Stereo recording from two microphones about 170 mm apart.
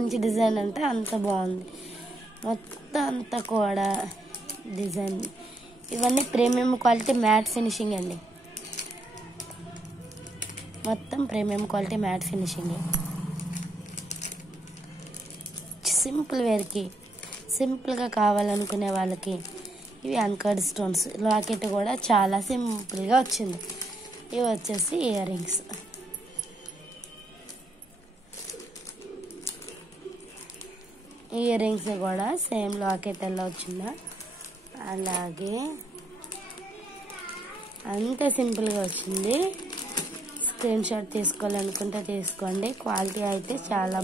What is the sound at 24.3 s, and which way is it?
Speech, 5° right (ahead or behind).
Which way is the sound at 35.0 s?
20° right (ahead or behind).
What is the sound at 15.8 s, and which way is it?
A woman's voice, centre (ahead or behind).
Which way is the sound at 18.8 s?
Centre (ahead or behind).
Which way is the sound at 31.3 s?
5° right (ahead or behind).